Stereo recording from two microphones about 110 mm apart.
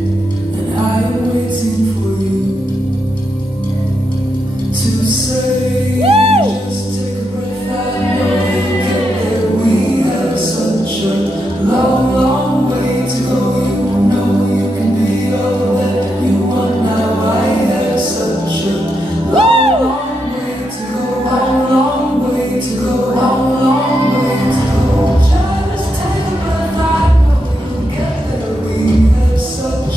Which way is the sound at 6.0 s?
60° right (ahead or behind).